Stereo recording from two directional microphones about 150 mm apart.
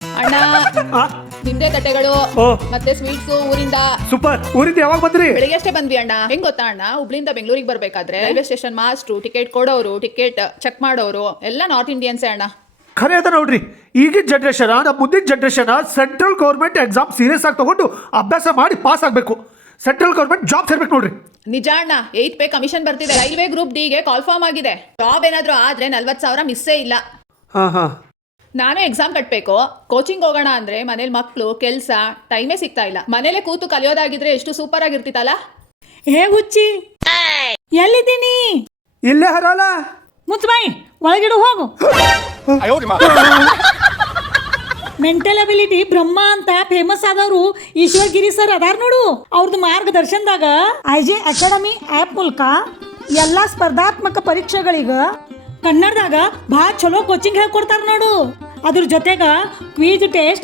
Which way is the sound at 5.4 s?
50° left (ahead or behind).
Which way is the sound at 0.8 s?
20° left (ahead or behind).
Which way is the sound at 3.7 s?
35° left (ahead or behind).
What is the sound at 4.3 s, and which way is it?
Speech, 10° left (ahead or behind).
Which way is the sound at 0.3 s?
40° left (ahead or behind).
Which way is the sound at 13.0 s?
10° left (ahead or behind).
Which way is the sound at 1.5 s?
40° left (ahead or behind).